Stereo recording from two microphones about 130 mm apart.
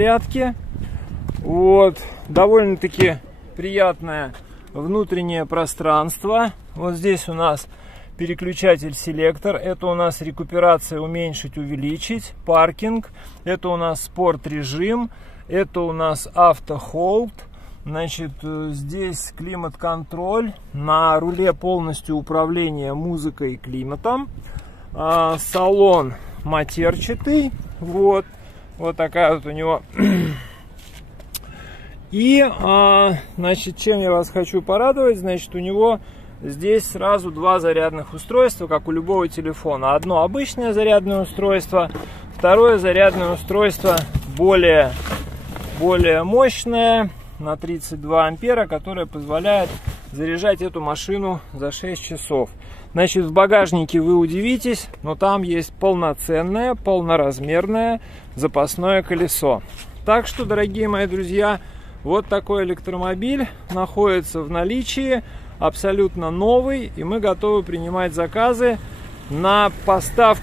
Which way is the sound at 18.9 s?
20° left (ahead or behind).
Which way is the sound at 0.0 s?
15° left (ahead or behind).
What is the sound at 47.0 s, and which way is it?
Speech, 10° right (ahead or behind).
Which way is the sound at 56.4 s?
5° right (ahead or behind).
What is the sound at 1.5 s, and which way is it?
Speech, 10° left (ahead or behind).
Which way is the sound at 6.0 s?
10° left (ahead or behind).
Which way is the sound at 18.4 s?
30° left (ahead or behind).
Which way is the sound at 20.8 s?
20° left (ahead or behind).